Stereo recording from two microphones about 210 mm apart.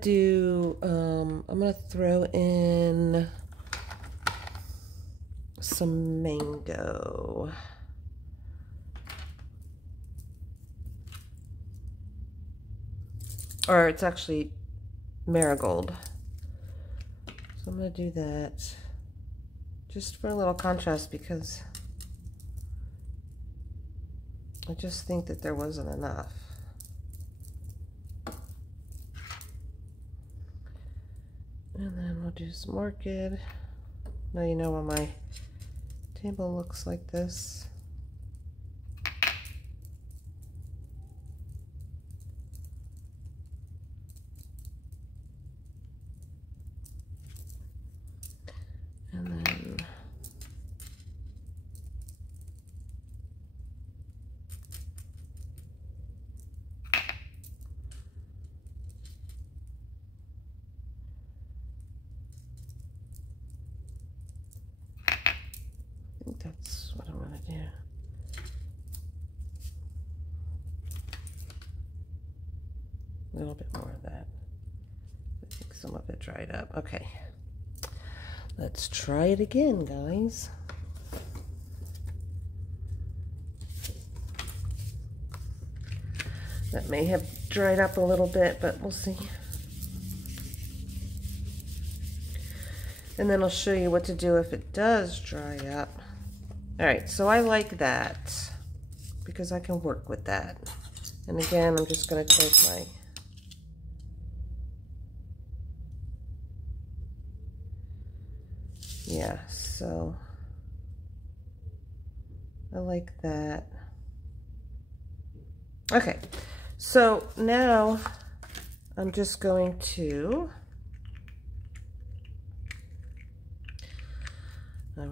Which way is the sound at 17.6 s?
25° left (ahead or behind).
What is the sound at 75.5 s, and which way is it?
Speech, 5° right (ahead or behind).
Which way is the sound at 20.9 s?
5° left (ahead or behind).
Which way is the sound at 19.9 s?
25° left (ahead or behind).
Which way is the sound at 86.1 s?
5° right (ahead or behind).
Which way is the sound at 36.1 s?
Centre (ahead or behind).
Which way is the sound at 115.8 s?
5° left (ahead or behind).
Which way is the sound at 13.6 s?
5° left (ahead or behind).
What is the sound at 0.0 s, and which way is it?
Speech, 45° right (ahead or behind).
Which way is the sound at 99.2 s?
Centre (ahead or behind).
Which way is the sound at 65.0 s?
15° left (ahead or behind).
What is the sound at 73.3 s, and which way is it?
Speech, 20° left (ahead or behind).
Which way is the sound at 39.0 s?
15° left (ahead or behind).